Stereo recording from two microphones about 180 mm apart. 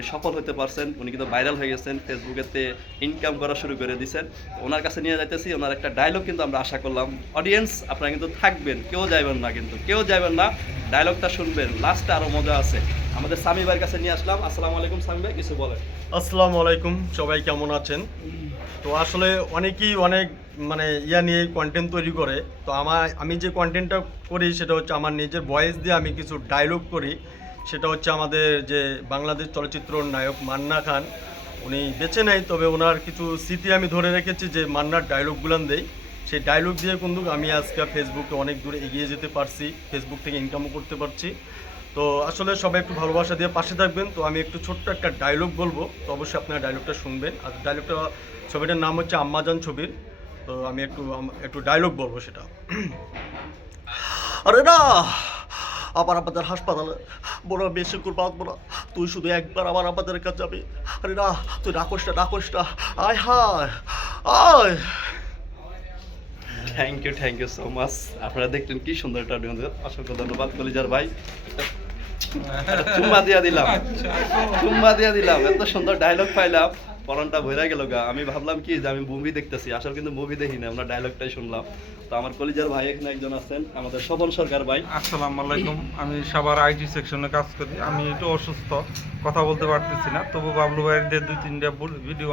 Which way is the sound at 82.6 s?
25° left (ahead or behind).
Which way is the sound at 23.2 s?
15° right (ahead or behind).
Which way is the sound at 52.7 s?
15° right (ahead or behind).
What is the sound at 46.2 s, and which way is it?
Speech, 15° right (ahead or behind).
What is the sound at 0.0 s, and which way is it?
A man's voice, 5° left (ahead or behind).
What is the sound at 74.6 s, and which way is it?
A man's voice, 5° left (ahead or behind).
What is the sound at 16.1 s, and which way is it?
A man's voice, 10° right (ahead or behind).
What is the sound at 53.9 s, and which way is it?
Speech, 10° right (ahead or behind).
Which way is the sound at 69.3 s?
5° left (ahead or behind).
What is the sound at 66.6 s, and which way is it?
Speech, 5° left (ahead or behind).